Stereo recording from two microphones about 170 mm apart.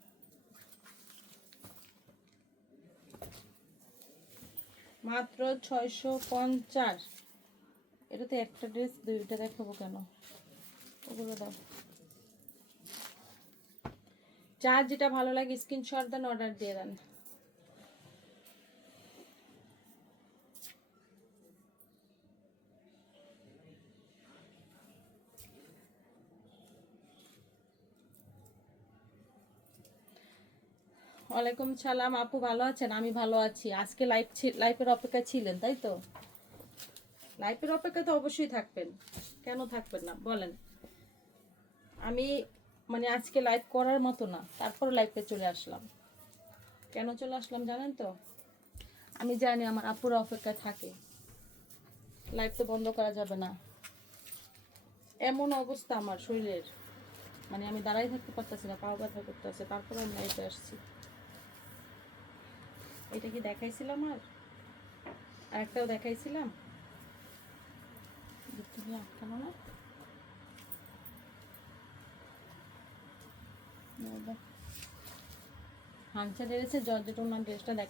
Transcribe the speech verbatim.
মাত্র ছয়শো পঞ্চাশ। এটা তো একটা ড্রেস দুইটা দেখাবো কেন, ওগুলো দাও। যার যেটা ভালো লাগে স্ক্রিনশট দেন, অর্ডার দিয়ে দেন। ওয়ালাইকুম সালাম আপু, ভালো আছেন? আমি ভালো আছি। আজকে লাইভ লাইভের অপেক্ষা ছিলেন তাই তো? লাইভের অপেক্ষা তো অবশ্যই থাকবেন, কেন থাকবেন না বলেন? আমি মানে আজকে লাইভ করার মতো না, তারপর লাইভে চলে আসলাম। কেন চলে আসলাম জানেন তো? আমি জানি আমার আপুরা অপেক্ষা থাকে, লাইভ তো বন্ধ করা যাবে না। এমন অবস্থা আমার শরীরের, মানে আমি দাঁড়াই থাকতে পারতেছি না, পাও ব্যথা করতেছে, তারপর আমি লাইভে আসছি। এটা কি দেখাইছিলাম? আর আরেকটাও দেখাইছিলাম, আটকানো না। হানসা ড্রেসে জর্জেট ওনার ড্রেসটা দেখ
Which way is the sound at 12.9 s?
25° right (ahead or behind).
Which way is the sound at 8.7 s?
25° left (ahead or behind).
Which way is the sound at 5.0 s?
25° left (ahead or behind).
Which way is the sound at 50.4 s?
30° left (ahead or behind).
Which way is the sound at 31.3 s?
25° left (ahead or behind).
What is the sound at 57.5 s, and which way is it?
A woman's voice, 30° left (ahead or behind).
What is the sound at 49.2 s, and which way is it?
Speech, 5° left (ahead or behind).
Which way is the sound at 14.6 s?
25° left (ahead or behind).